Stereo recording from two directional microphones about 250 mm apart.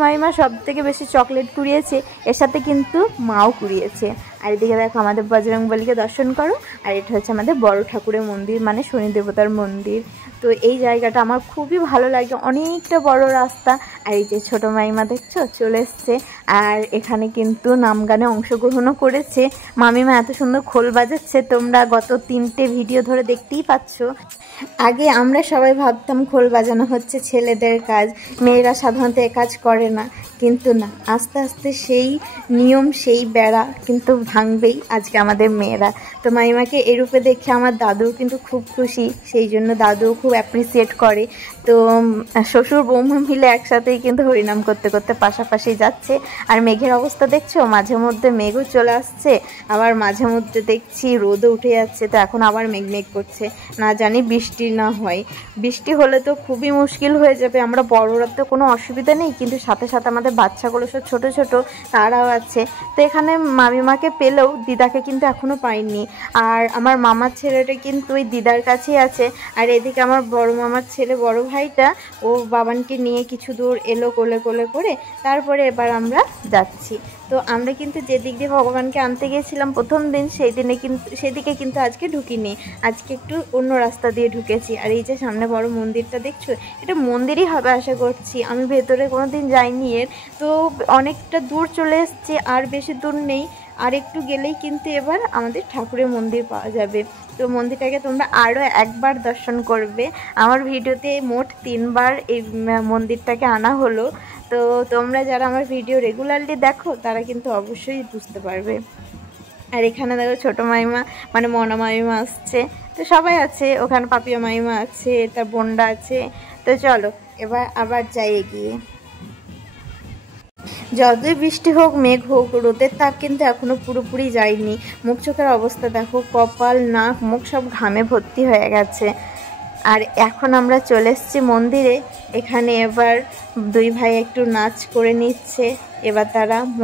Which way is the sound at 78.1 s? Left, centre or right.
Centre.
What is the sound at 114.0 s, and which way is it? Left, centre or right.
A woman's voice, centre.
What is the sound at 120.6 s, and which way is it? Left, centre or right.
A woman's voice, centre.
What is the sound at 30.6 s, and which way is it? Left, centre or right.
A woman's voice, centre.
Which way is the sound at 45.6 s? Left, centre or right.
Centre.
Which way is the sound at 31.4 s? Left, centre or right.
Centre.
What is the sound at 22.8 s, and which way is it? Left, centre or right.
Speech, centre.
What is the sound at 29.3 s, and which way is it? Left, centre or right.
A woman's voice, centre.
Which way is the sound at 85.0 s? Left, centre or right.
Centre.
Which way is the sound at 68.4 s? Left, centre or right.
Centre.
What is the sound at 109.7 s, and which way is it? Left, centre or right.
Speech, centre.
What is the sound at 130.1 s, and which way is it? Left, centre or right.
A woman's voice, centre.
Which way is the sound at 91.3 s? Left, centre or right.
Centre.